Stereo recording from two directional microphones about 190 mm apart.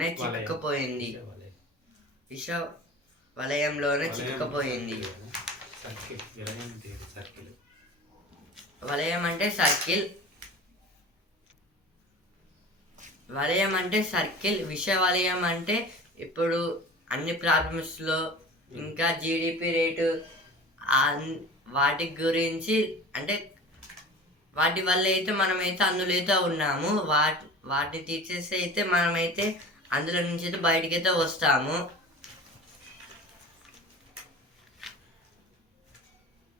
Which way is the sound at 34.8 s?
Centre (ahead or behind).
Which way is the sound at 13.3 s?
5° right (ahead or behind).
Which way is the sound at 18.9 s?
5° right (ahead or behind).